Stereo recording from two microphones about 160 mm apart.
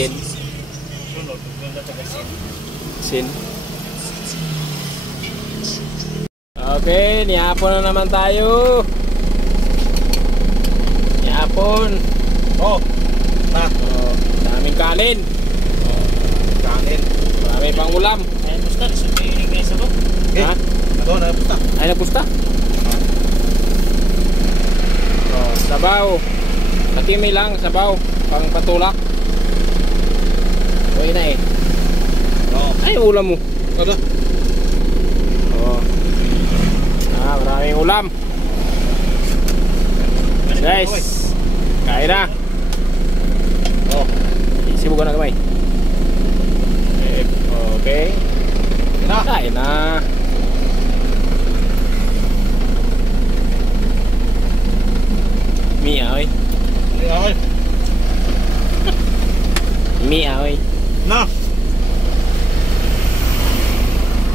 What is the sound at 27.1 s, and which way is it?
Speech, 25° left (ahead or behind).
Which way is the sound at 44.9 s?
5° left (ahead or behind).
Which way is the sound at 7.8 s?
45° left (ahead or behind).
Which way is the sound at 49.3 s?
10° left (ahead or behind).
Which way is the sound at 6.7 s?
25° left (ahead or behind).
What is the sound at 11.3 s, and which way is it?
Speech, 15° left (ahead or behind).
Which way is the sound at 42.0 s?
15° left (ahead or behind).